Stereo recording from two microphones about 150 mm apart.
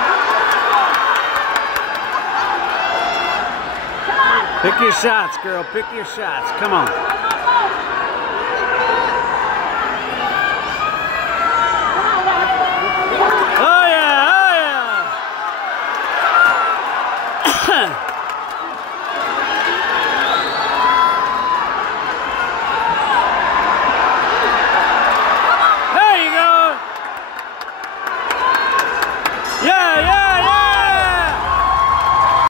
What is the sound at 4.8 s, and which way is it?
Speech, 15° left (ahead or behind).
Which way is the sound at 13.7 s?
15° left (ahead or behind).